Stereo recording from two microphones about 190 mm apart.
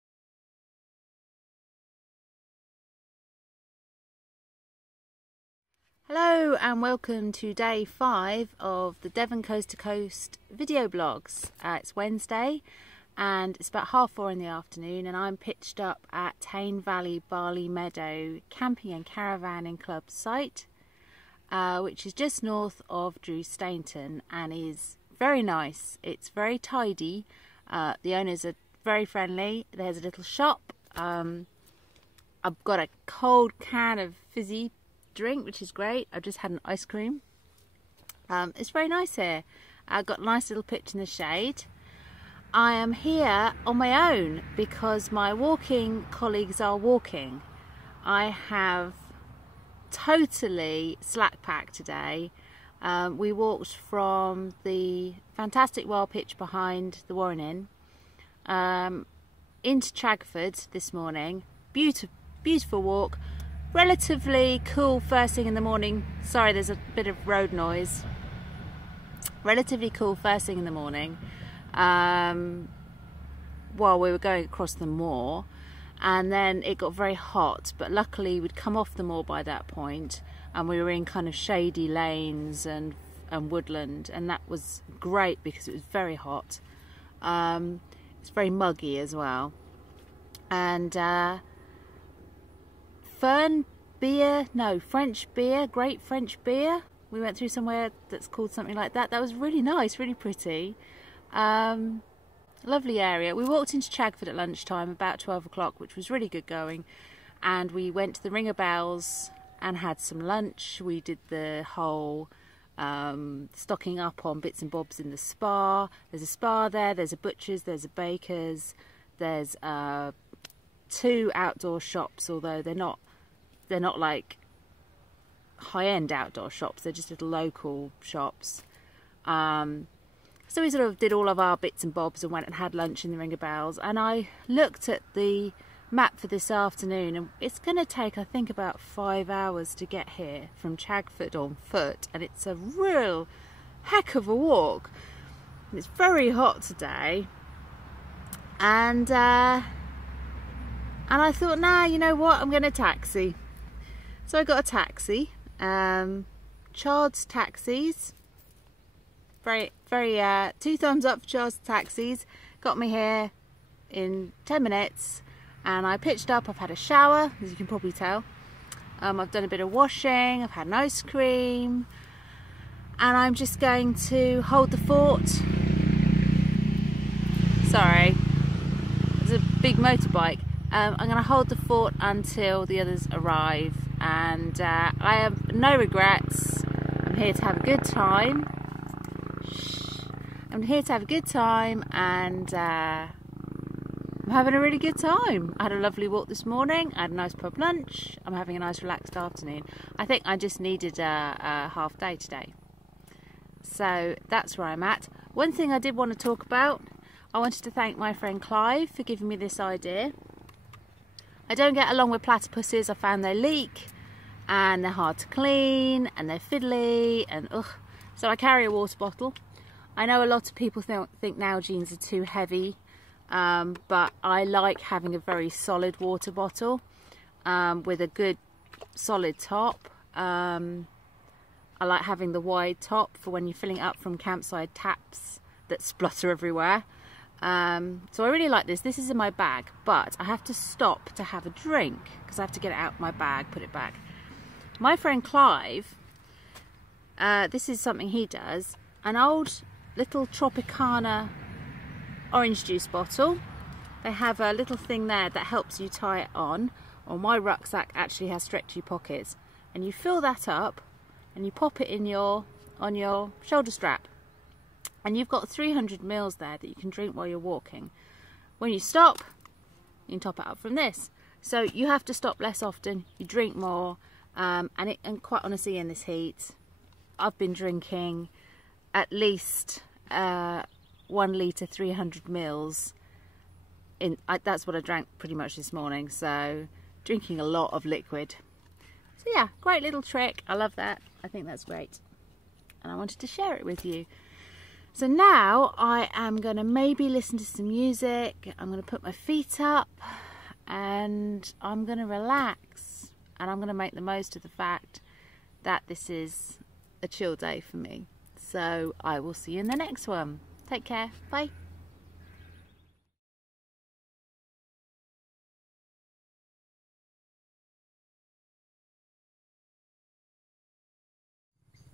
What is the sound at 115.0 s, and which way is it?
Speech, 5° right (ahead or behind).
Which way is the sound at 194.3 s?
10° right (ahead or behind).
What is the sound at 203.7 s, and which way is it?
Speech, centre (ahead or behind).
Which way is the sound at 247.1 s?
Centre (ahead or behind).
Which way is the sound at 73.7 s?
Centre (ahead or behind).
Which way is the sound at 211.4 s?
5° right (ahead or behind).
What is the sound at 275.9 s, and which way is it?
Speech, 5° right (ahead or behind).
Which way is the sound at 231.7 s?
5° right (ahead or behind).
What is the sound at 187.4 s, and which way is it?
Speech, 5° right (ahead or behind).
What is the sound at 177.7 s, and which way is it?
Speech, 5° right (ahead or behind).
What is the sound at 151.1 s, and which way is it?
Speech, 5° right (ahead or behind).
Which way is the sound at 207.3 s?
5° right (ahead or behind).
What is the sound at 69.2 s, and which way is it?
Speech, centre (ahead or behind).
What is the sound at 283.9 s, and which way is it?
Speech, 5° right (ahead or behind).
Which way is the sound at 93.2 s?
Centre (ahead or behind).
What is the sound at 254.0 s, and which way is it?
Speech, 5° right (ahead or behind).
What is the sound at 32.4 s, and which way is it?
A woman's voice, centre (ahead or behind).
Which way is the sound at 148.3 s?
5° right (ahead or behind).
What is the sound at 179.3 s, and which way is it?
Speech, centre (ahead or behind).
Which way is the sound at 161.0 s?
Centre (ahead or behind).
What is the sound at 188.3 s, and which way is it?
Speech, 30° right (ahead or behind).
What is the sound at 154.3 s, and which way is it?
Speech, centre (ahead or behind).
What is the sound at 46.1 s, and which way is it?
Speech, 5° right (ahead or behind).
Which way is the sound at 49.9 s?
5° right (ahead or behind).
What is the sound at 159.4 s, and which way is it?
Speech, centre (ahead or behind).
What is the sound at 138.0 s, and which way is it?
Speech, 5° right (ahead or behind).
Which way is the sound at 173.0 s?
Centre (ahead or behind).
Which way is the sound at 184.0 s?
Centre (ahead or behind).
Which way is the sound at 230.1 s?
5° right (ahead or behind).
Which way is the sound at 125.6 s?
5° right (ahead or behind).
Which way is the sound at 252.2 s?
10° right (ahead or behind).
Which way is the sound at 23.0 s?
5° right (ahead or behind).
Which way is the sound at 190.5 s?
5° right (ahead or behind).